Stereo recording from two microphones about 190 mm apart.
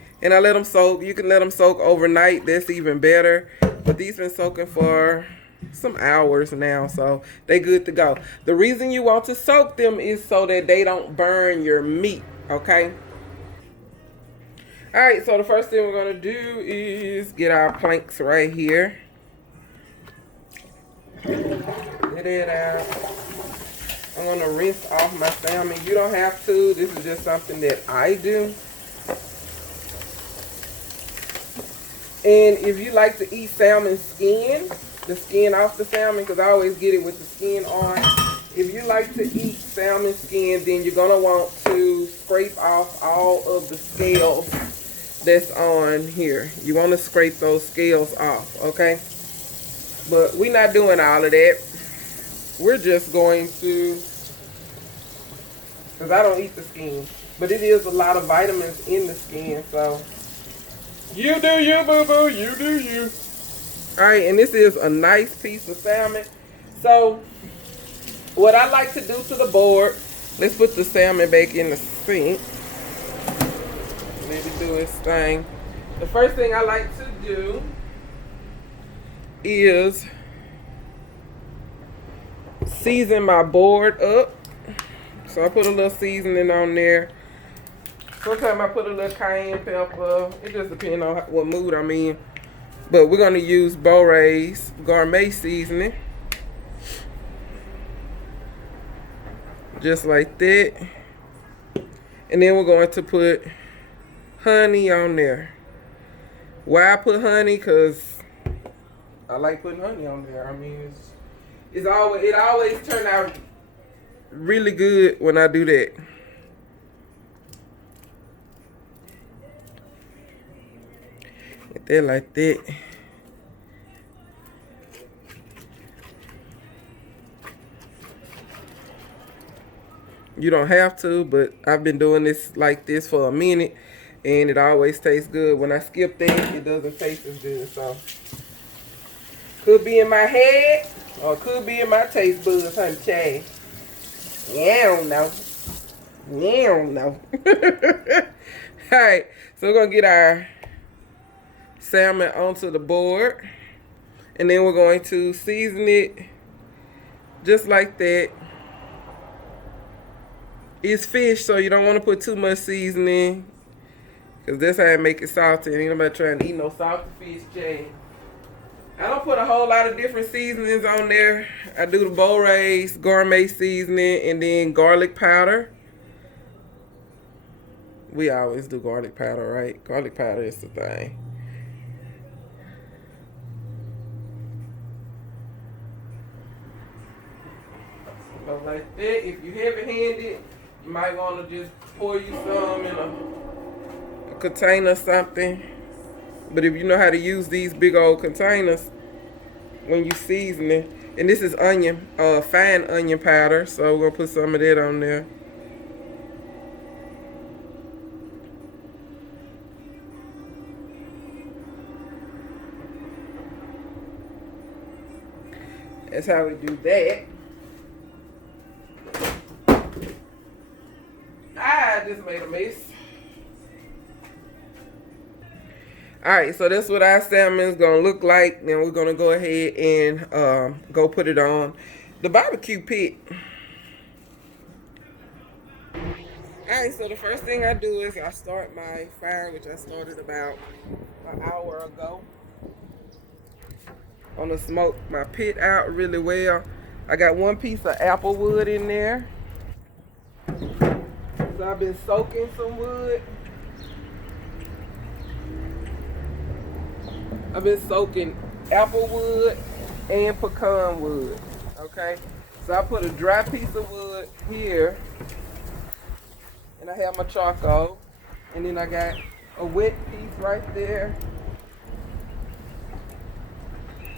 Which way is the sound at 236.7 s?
40° right (ahead or behind).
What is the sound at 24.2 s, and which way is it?
Speech, 60° left (ahead or behind).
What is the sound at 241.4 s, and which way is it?
Speech, 35° right (ahead or behind).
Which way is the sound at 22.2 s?
60° left (ahead or behind).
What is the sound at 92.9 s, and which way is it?
Speech, 60° left (ahead or behind).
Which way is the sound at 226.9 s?
45° left (ahead or behind).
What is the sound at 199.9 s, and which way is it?
Speech, 70° left (ahead or behind).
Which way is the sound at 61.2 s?
40° left (ahead or behind).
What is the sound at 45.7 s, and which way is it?
Speech, 60° left (ahead or behind).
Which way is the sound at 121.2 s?
55° left (ahead or behind).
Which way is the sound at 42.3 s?
65° left (ahead or behind).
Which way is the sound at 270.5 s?
15° right (ahead or behind).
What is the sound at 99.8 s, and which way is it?
Speech, 70° left (ahead or behind).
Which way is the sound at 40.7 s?
55° left (ahead or behind).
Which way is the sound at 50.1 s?
70° left (ahead or behind).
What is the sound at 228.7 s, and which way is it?
Speech, 50° left (ahead or behind).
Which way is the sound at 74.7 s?
55° left (ahead or behind).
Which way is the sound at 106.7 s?
70° left (ahead or behind).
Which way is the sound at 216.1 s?
55° left (ahead or behind).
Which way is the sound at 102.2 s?
55° left (ahead or behind).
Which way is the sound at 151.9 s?
50° left (ahead or behind).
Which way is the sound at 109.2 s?
65° left (ahead or behind).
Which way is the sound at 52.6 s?
55° left (ahead or behind).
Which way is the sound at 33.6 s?
65° left (ahead or behind).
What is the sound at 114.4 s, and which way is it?
A man's voice, 70° left (ahead or behind).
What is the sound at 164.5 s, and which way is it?
A man's voice, 60° left (ahead or behind).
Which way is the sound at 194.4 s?
60° left (ahead or behind).